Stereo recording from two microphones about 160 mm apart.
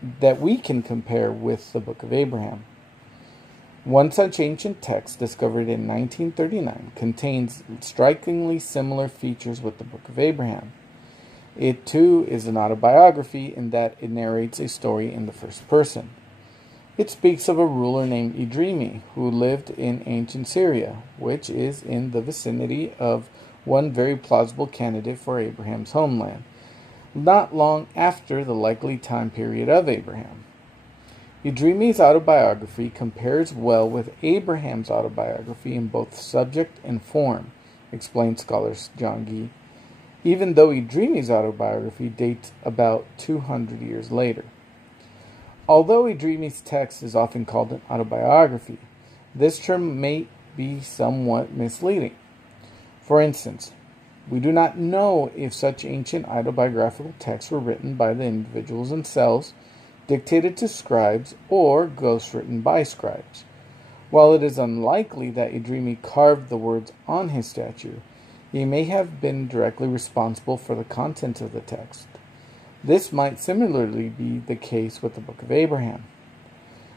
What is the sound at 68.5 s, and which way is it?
Speech, 25° left (ahead or behind).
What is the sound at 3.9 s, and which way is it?
Speech, 25° left (ahead or behind).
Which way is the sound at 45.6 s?
25° left (ahead or behind).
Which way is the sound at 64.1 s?
25° left (ahead or behind).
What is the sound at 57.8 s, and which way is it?
Speech, 25° left (ahead or behind).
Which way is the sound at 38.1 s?
25° left (ahead or behind).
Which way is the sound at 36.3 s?
25° left (ahead or behind).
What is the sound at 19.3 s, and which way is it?
Speech, 25° left (ahead or behind).